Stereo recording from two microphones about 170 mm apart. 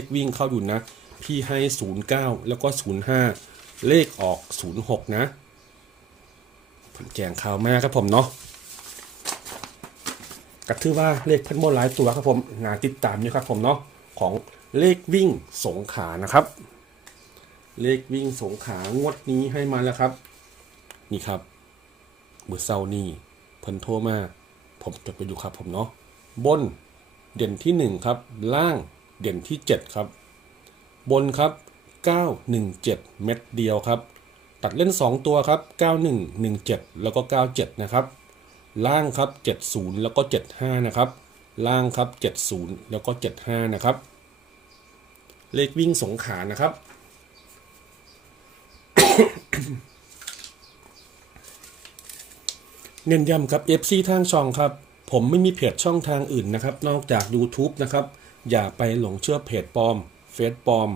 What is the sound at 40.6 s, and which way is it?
Speech, 35° right (ahead or behind).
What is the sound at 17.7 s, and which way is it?
Speech, 55° right (ahead or behind).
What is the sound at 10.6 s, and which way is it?
Speech, 55° right (ahead or behind).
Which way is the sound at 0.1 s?
35° right (ahead or behind).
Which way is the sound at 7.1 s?
45° right (ahead or behind).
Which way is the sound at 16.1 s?
5° right (ahead or behind).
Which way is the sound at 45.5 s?
45° right (ahead or behind).